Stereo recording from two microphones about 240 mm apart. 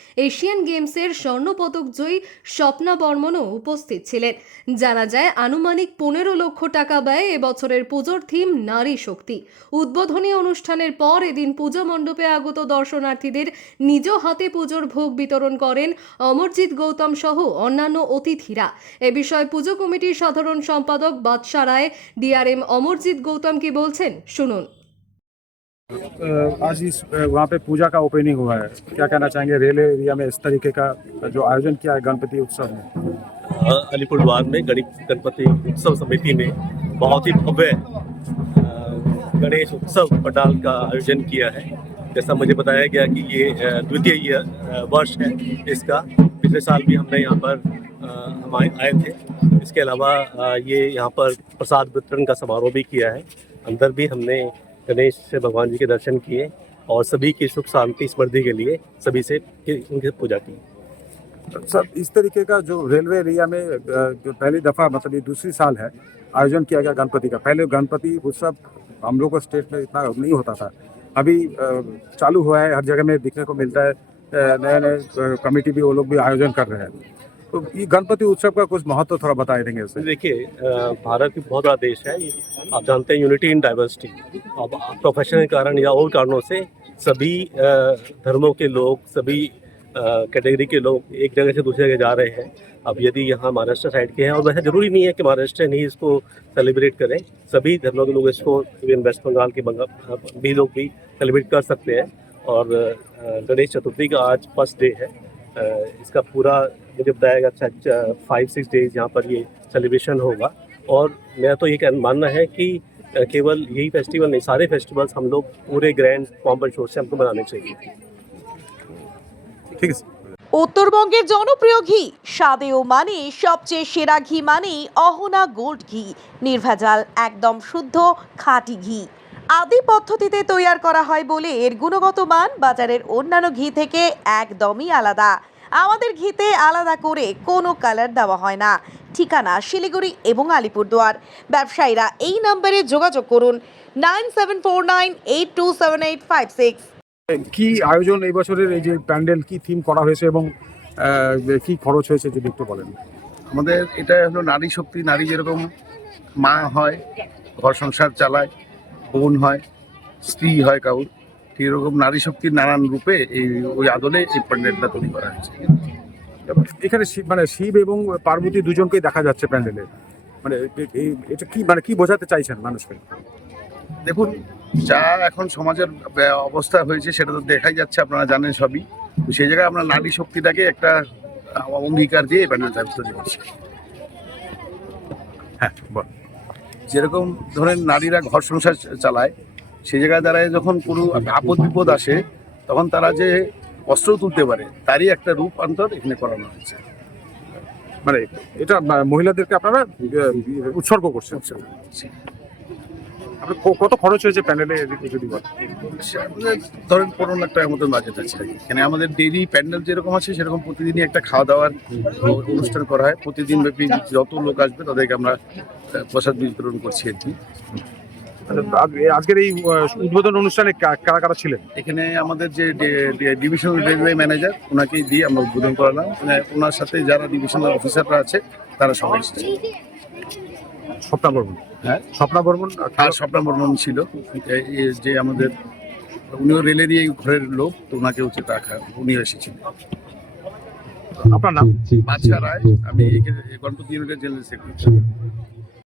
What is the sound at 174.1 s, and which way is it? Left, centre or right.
Speech, centre.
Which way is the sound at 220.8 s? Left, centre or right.
Centre.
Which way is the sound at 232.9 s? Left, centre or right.
Centre.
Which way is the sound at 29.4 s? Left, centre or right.
Left.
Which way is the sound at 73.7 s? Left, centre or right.
Left.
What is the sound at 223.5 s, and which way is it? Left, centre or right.
Speech, centre.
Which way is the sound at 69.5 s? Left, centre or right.
Left.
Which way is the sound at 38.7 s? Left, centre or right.
Centre.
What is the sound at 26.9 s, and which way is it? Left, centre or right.
Speech, left.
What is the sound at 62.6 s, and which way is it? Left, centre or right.
Speech, left.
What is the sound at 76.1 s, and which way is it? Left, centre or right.
Speech, centre.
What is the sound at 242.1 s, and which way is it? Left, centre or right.
Speech, centre.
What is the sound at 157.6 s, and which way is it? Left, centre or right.
Speech, centre.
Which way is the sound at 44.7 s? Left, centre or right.
Centre.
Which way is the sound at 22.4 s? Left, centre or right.
Right.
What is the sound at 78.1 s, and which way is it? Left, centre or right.
Speech, left.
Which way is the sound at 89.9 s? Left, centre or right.
Centre.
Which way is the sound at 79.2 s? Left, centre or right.
Centre.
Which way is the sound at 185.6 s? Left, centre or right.
Centre.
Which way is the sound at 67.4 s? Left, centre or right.
Centre.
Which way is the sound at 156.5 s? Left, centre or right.
Centre.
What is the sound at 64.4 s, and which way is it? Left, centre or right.
Speech, left.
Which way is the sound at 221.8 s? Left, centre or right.
Centre.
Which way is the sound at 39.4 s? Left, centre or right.
Centre.